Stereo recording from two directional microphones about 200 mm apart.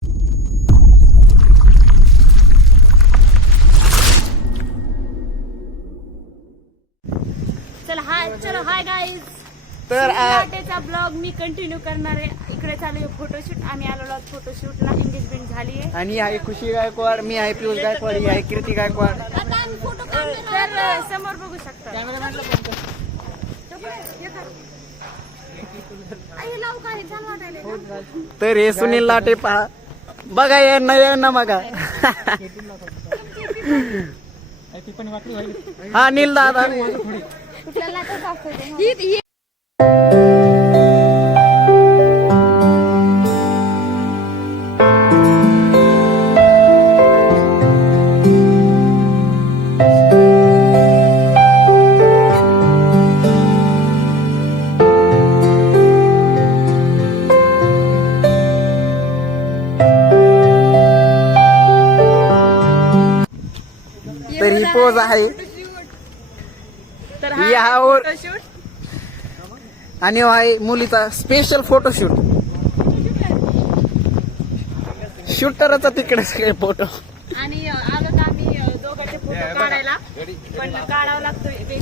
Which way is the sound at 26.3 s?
15° right (ahead or behind).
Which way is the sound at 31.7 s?
10° right (ahead or behind).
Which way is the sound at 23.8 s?
10° right (ahead or behind).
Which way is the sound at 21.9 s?
25° right (ahead or behind).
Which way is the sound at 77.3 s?
60° right (ahead or behind).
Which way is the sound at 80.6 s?
45° right (ahead or behind).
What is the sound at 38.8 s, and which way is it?
Speech, 40° left (ahead or behind).